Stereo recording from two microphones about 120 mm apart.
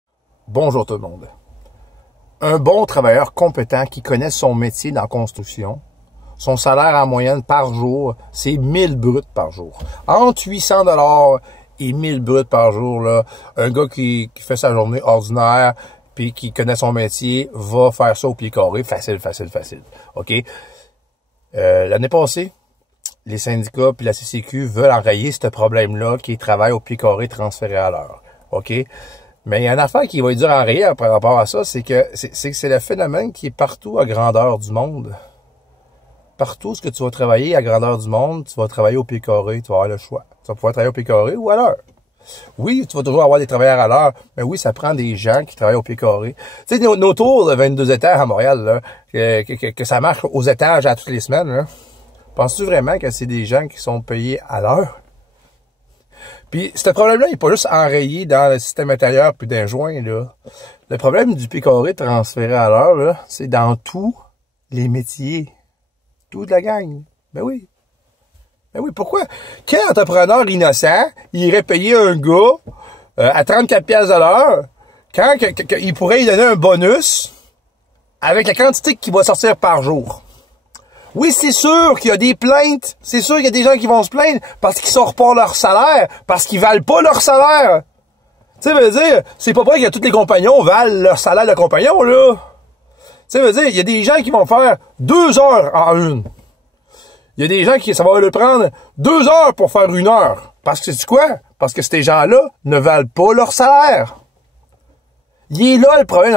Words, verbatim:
Bonjour tout le monde. Un bon travailleur compétent qui connaît son métier dans la construction, son salaire en moyenne par jour, c'est mille bruts par jour. Entre huit cents dollars et mille bruts par jour, là, un gars qui, qui fait sa journée ordinaire puis qui connaît son métier va faire ça au pied carré. Facile, facile, facile. OK? Euh, l'année passée, les syndicats puis la C C Q veulent enrayer ce problème-là qui est travail au pied carré transféré à l'heure. OK? Mais il y a une affaire qui va être dure à enrayer par rapport à ça, c'est que c'est que c'est le phénomène qui est partout à grandeur du monde. Partout ce que tu vas travailler à grandeur du monde, tu vas travailler au pied carré, tu vas avoir le choix. Tu vas pouvoir travailler au pied carré ou à l'heure. Oui, tu vas toujours avoir des travailleurs à l'heure, mais oui, ça prend des gens qui travaillent au pied carré. Tu sais, nos, nos tours de vingt-deux étages à Montréal, là, que, que, que ça marche aux étages à toutes les semaines, là. Penses-tu vraiment que c'est des gens qui sont payés à l'heure? Puis, ce problème-là, il n'est pas juste enrayé dans le système intérieur puis d'un joint, là. Le problème du pied carré transféré à l'heure, là, c'est dans tous les métiers. Toute la gang. Ben oui. Ben oui, pourquoi? Quel entrepreneur innocent irait payer un gars euh, à trente-quatre piastres de l'heure quand que, que, que, il pourrait lui donner un bonus avec la quantité qu'il va sortir par jour? Oui, c'est sûr qu'il y a des plaintes. C'est sûr qu'il y a des gens qui vont se plaindre parce qu'ils sortent pas leur salaire, parce qu'ils valent pas leur salaire. Tu sais, veut dire, c'est pas vrai que tous les compagnons valent leur salaire de compagnon, là. Tu sais, veut dire, il y a des gens qui vont faire deux heures en une. Il y a des gens qui, ça va leur prendre deux heures pour faire une heure. Parce que c'est quoi? Parce que ces gens-là ne valent pas leur salaire. Il est là le problème.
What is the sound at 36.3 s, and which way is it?
Speech, 30° left (ahead or behind).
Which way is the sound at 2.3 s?
25° left (ahead or behind).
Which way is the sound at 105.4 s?
30° left (ahead or behind).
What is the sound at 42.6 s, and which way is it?
Speech, 35° left (ahead or behind).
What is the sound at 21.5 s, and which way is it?
Speech, 30° left (ahead or behind).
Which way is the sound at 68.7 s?
30° left (ahead or behind).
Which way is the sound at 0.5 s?
35° left (ahead or behind).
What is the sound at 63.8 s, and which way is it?
Speech, 30° left (ahead or behind).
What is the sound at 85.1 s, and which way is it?
Speech, 30° left (ahead or behind).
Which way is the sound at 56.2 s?
30° left (ahead or behind).